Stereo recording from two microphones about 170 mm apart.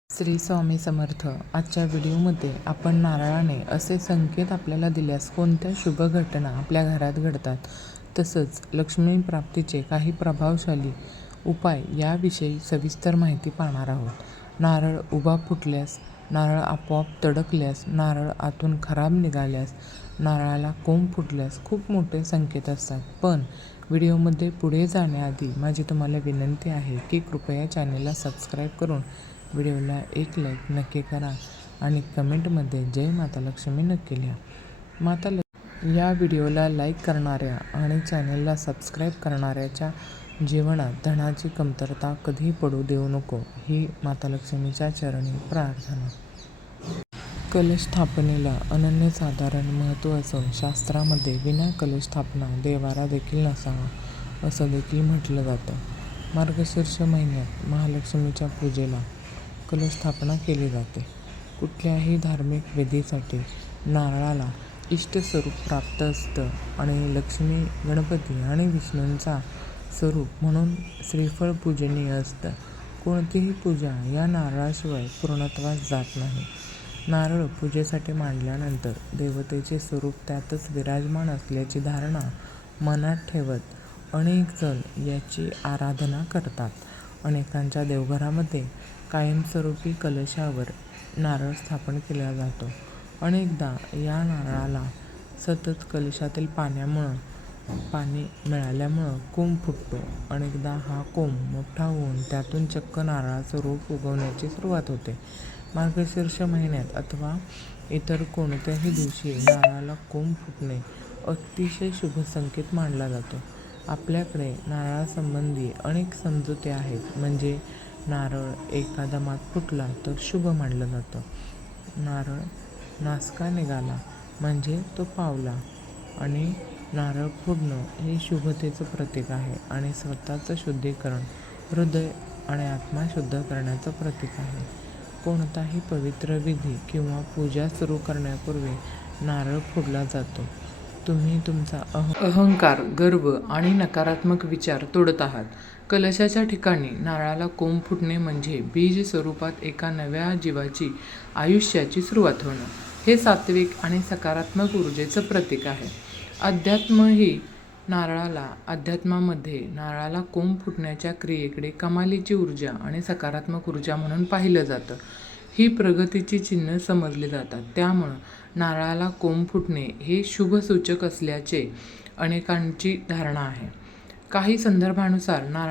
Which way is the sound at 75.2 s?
Centre (ahead or behind).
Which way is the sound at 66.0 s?
15° left (ahead or behind).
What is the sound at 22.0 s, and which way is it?
Speech, 20° left (ahead or behind).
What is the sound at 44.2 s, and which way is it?
Speech, 15° left (ahead or behind).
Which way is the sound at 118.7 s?
10° left (ahead or behind).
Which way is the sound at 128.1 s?
5° left (ahead or behind).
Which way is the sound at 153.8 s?
10° left (ahead or behind).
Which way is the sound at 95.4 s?
10° left (ahead or behind).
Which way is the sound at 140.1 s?
5° left (ahead or behind).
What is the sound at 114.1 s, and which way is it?
Speech, 10° left (ahead or behind).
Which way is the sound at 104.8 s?
10° left (ahead or behind).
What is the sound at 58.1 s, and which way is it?
Speech, 25° left (ahead or behind).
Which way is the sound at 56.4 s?
25° left (ahead or behind).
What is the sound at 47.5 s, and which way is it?
Speech, 30° left (ahead or behind).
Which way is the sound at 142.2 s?
10° left (ahead or behind).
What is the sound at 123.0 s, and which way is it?
Speech, 10° left (ahead or behind).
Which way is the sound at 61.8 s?
25° left (ahead or behind).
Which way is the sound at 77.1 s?
15° left (ahead or behind).